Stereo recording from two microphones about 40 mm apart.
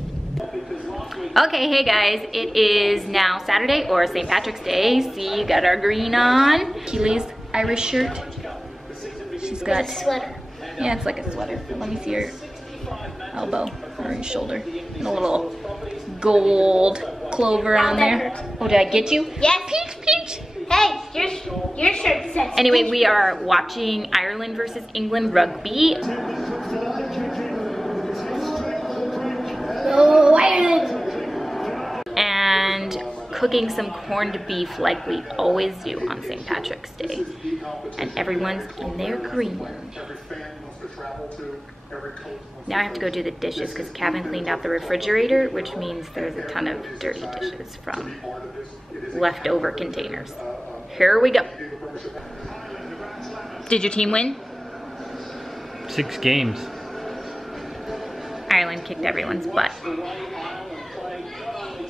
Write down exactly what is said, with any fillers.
Okay, hey guys, it is now Saturday or Saint Patrick's Day. See, got our green on. Keely's Irish shirt. She's got it's a sweater. Yeah, it's like a sweater. Let me see her elbow or your shoulder. And a little gold clover on there. Oh, did I get you? Yes. Peach, peach. Hey, your, your shirt says. Anyway, we are watching Ireland versus England rugby. Oh, Ireland. And cooking some corned beef like we always do on Saint Patrick's Day. And everyone's in their green. Now I have to go do the dishes because Kevin cleaned out the refrigerator, which means there's a ton of dirty dishes from leftover containers. Here we go. Did your team win? Six games. Ireland kicked everyone's butt.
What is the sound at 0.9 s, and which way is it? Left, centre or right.
A woman's voice, centre.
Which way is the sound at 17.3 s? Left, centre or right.
Right.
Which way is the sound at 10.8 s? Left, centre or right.
Centre.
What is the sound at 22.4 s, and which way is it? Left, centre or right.
A woman's voice, centre.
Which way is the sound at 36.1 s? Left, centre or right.
Centre.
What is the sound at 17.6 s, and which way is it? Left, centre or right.
A man's voice, centre.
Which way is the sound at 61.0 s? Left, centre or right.
Centre.